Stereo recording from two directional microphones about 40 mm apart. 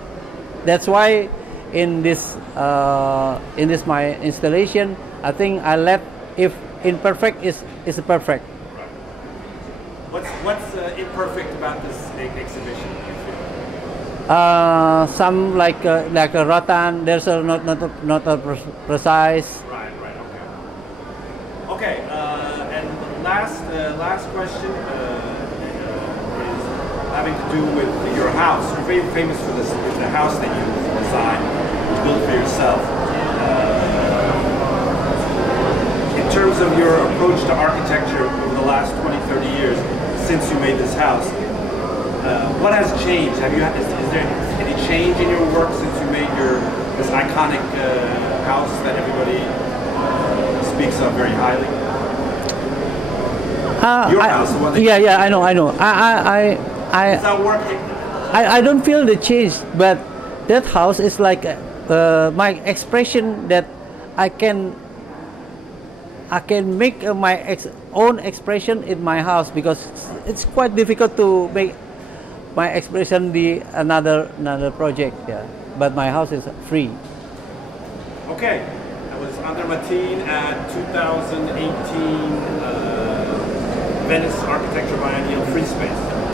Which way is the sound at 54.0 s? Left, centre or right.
Right.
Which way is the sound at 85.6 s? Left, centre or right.
Centre.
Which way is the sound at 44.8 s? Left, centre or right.
Centre.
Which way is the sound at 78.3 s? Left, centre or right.
Centre.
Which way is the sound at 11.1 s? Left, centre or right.
Centre.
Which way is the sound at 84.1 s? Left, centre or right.
Centre.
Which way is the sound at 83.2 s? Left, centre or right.
Centre.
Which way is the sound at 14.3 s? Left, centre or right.
Right.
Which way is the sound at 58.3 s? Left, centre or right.
Right.